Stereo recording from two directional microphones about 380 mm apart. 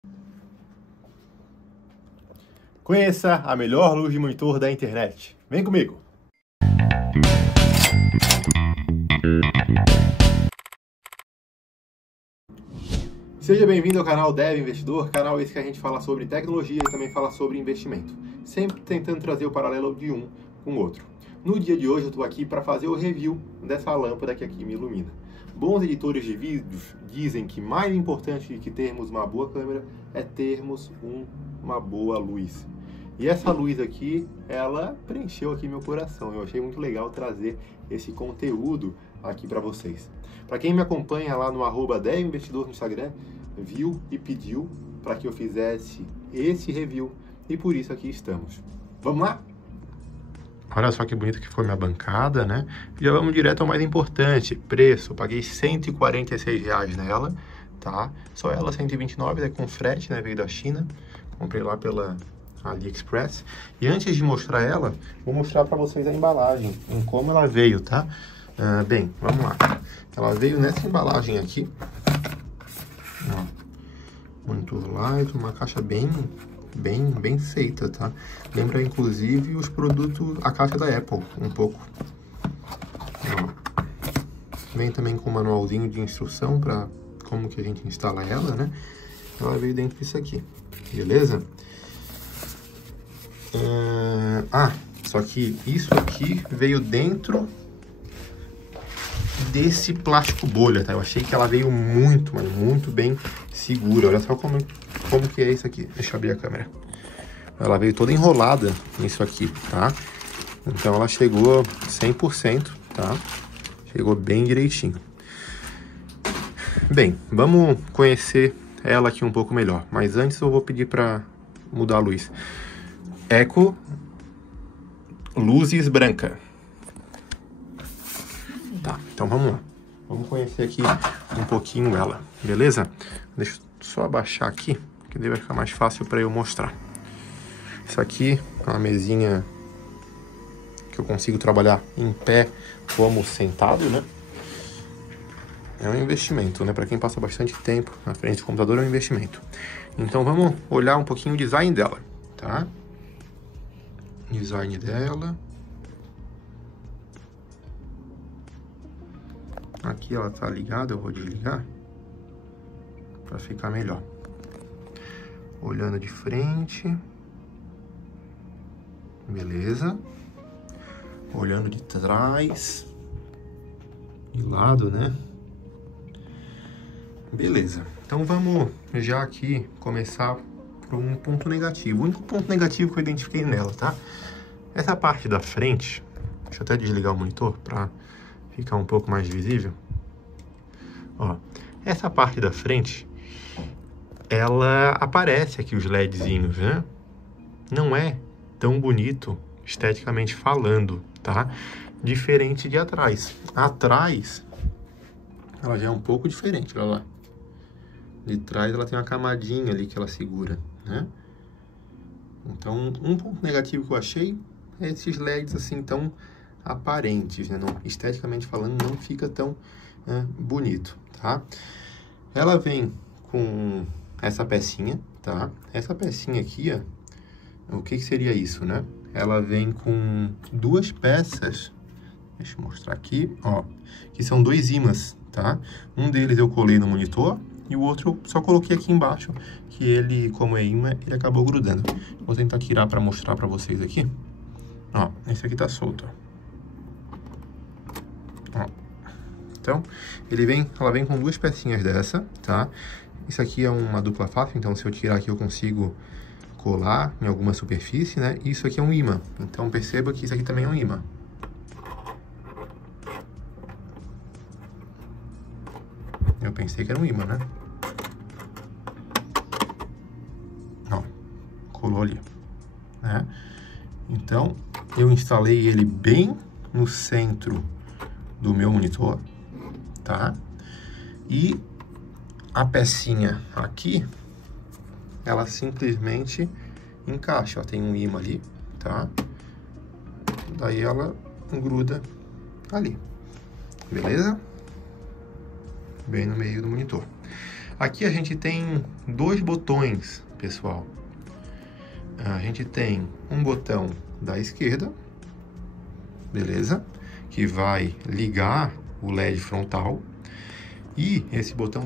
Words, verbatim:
Conheça a melhor luz de monitor da internet. Vem comigo! Seja bem-vindo ao canal Dev Investidor, canal esse que a gente fala sobre tecnologia e também fala sobre investimento, sempre tentando trazer o paralelo de um com o outro. No dia de hoje eu estou aqui para fazer o review dessa lâmpada que aqui me ilumina. Bons editores de vídeos dizem que mais importante que termos uma boa câmera é termos um, uma boa luz. E essa luz aqui, ela preencheu aqui meu coração. Eu achei muito legal trazer esse conteúdo aqui para vocês. Para quem me acompanha lá no arroba Dev Investidor no Instagram, viu e pediu para que eu fizesse esse review e por isso aqui estamos. Vamos lá? Olha só que bonito que ficou minha bancada, né? Já vamos direto ao mais importante, preço. Eu paguei cento e quarenta e seis reais nela, tá? Só ela cento e vinte e nove, né? Com frete, né? Veio da China. Comprei lá pela AliExpress. E antes de mostrar ela, vou mostrar para vocês a embalagem, em como ela veio, tá? Uh, bem, vamos lá. Ela veio nessa embalagem aqui. Ó, monitor light, uma caixa bem, bem, bem feita, tá? Lembra, inclusive, os produtos, a caixa da Apple, um pouco. Ó. Vem também com um manualzinho de instrução para como que a gente instala ela, né? Ela veio dentro disso aqui, beleza? Uh, ah, só que isso aqui veio dentro desse plástico bolha, tá? Eu achei que ela veio muito, mas muito bem segura. Olha só como, como que é isso aqui. Deixa eu abrir a câmera. Ela veio toda enrolada nisso aqui, tá? Então ela chegou cem por cento, tá? Chegou bem direitinho. Bem, vamos conhecer ela aqui um pouco melhor. Mas antes eu vou pedir para mudar a luz. Eco Luzes Branca. Tá, então vamos lá. Vamos conhecer aqui um pouquinho ela, beleza? Deixa eu só abaixar aqui, que daí vai ficar mais fácil para eu mostrar. Isso aqui é uma mesinha que eu consigo trabalhar em pé como sentado, né? É um investimento, né? Para quem passa bastante tempo na frente do computador é um investimento. Então vamos olhar um pouquinho o design dela, tá? Design dela. Aqui, ó, tá ligado, eu vou desligar pra ficar melhor. Olhando de frente. Beleza. Olhando de trás. De lado, né? Beleza. Então vamos já aqui começar por um ponto negativo. O único ponto negativo que eu identifiquei nela, tá? Essa parte da frente. Deixa eu até desligar o monitor pra ficar um pouco mais visível. Ó, essa parte da frente, ela aparece aqui os LEDzinhos, né? Não é tão bonito esteticamente falando, tá? Diferente de atrás. Atrás, ela já é um pouco diferente, olha lá. De trás ela tem uma camadinha ali que ela segura, né? Então, um ponto negativo que eu achei é esses L E Ds assim tão aparentes, né? Não, esteticamente falando, não fica tão é, bonito, tá? Ela vem com essa pecinha, tá? Essa pecinha aqui, ó, o que que seria isso, né? Ela vem com duas peças, deixa eu mostrar aqui, ó, que são dois ímãs, tá? Um deles eu colei no monitor e o outro eu só coloquei aqui embaixo, que ele, como é ímã, ele acabou grudando. Vou tentar tirar para mostrar para vocês aqui. Ó, esse aqui tá solto, ó. Ó. Então, ele vem, ela vem com duas pecinhas dessa, tá? Isso aqui é uma dupla face, então se eu tirar aqui eu consigo colar em alguma superfície, né? Isso aqui é um ímã, então perceba que isso aqui também é um ímã. Eu pensei que era um ímã, né? Ó, colou ali, né? Então, eu instalei ele bem no centro do meu monitor, tá? E a pecinha aqui, ela simplesmente encaixa, ó, tem um ímã ali, tá? Daí ela gruda ali, beleza? Bem no meio do monitor. Aqui a gente tem dois botões, pessoal. A gente tem um botão da esquerda, beleza? Que vai ligar o L E D frontal. E esse botão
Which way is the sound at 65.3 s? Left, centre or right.
Centre.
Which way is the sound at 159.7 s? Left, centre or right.
Centre.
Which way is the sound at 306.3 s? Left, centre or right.
Centre.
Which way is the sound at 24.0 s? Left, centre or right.
Centre.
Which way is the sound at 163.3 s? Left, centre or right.
Centre.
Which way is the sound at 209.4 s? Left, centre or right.
Centre.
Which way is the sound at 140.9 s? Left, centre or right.
Centre.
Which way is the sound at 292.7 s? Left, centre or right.
Centre.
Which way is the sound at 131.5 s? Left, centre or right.
Centre.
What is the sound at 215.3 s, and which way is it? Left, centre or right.
Speech, centre.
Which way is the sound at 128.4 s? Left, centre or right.
Centre.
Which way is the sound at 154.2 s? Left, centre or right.
Centre.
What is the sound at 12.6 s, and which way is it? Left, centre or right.
Speech, centre.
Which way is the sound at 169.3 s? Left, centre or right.
Centre.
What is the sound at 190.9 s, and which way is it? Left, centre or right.
Dog, centre.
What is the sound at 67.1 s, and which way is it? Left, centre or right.
Speech, centre.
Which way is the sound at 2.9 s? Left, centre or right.
Centre.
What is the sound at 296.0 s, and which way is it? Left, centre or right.
Speech, centre.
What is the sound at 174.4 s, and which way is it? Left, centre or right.
Speech, left.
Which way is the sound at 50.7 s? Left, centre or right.
Centre.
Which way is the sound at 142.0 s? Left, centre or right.
Left.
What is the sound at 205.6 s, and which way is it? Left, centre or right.
Speech, centre.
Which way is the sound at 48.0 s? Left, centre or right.
Centre.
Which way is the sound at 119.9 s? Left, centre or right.
Centre.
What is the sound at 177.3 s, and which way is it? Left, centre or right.
Speech, centre.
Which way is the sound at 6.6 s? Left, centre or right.
Centre.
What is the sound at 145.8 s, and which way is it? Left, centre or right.
Speech, centre.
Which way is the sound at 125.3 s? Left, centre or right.
Centre.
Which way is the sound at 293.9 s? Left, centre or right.
Centre.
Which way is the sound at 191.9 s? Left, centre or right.
Centre.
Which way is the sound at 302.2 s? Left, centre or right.
Centre.